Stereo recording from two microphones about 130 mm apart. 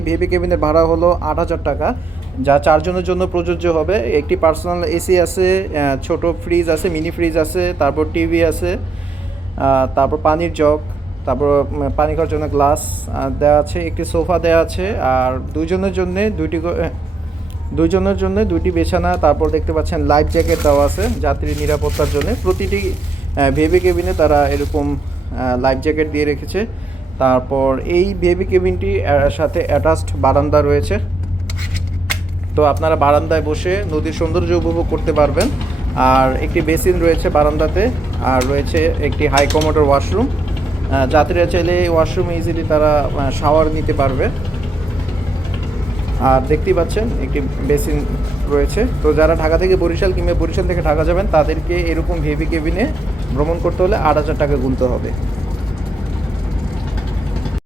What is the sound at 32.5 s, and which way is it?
Speech, 15° right (ahead or behind).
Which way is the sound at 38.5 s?
15° right (ahead or behind).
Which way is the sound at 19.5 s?
15° right (ahead or behind).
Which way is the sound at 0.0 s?
20° right (ahead or behind).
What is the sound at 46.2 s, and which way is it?
Speech, 20° right (ahead or behind).